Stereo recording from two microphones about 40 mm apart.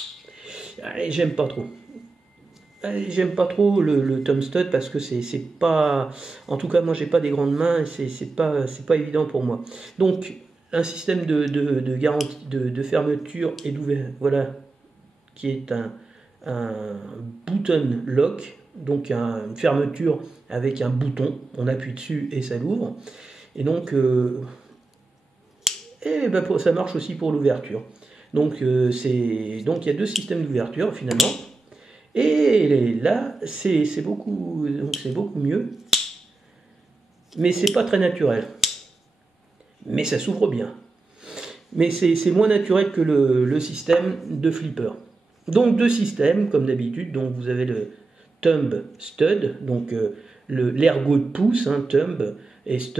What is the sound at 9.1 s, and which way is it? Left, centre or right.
Speech, centre.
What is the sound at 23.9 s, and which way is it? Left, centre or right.
Speech, centre.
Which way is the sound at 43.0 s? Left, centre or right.
Centre.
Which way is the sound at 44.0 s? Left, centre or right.
Centre.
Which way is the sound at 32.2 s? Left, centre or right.
Centre.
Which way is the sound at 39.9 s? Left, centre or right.
Centre.